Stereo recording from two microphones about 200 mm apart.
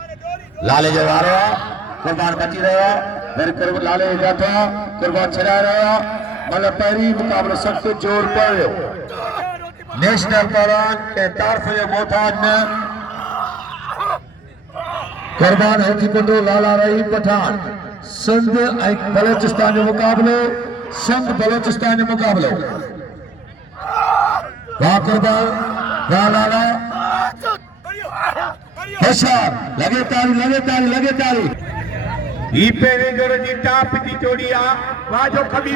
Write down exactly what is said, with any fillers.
लाले जवा रहा कुर्बान बची रहा मेरे लाले बैठा कुर्बान छड़ा रहा मतलब पहली मुकाबला सख्त जोर पर नेशनल दौरान के तारफ मोहताज में कुर्बान हजी कुंडो लाला रही पठान सिंध बलोचिस्तान जो मुकाबलो सिंध बलोचिस्तान जो मुकाबलो वाह कुर्बान वाह लाला होशियार लगे ताली लगे ताली लगे ताली ई पेरे गड़ जी टाप जी जोड़ी आ वाह जो कभी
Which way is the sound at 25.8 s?
Centre (ahead or behind).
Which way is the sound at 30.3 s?
40° right (ahead or behind).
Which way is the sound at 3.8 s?
20° left (ahead or behind).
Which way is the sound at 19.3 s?
25° left (ahead or behind).